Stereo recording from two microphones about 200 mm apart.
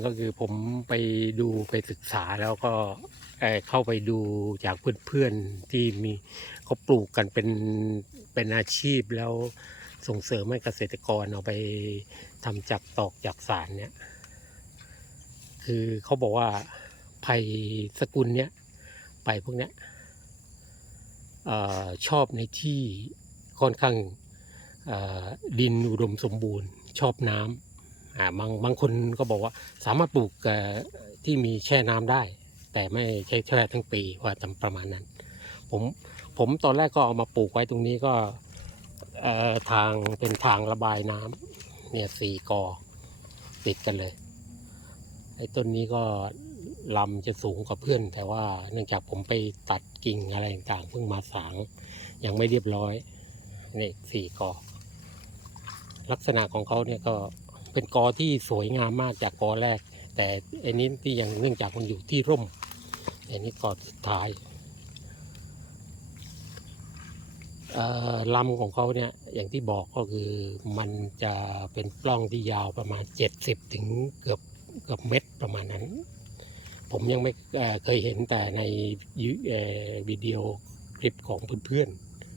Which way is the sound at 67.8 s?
25° right (ahead or behind).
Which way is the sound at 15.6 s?
15° right (ahead or behind).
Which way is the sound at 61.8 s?
30° right (ahead or behind).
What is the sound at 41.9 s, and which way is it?
Speech, 25° right (ahead or behind).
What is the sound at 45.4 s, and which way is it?
Speech, 25° right (ahead or behind).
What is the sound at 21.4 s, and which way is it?
Speech, 20° right (ahead or behind).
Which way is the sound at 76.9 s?
25° right (ahead or behind).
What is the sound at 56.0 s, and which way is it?
Speech, 25° right (ahead or behind).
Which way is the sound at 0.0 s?
20° right (ahead or behind).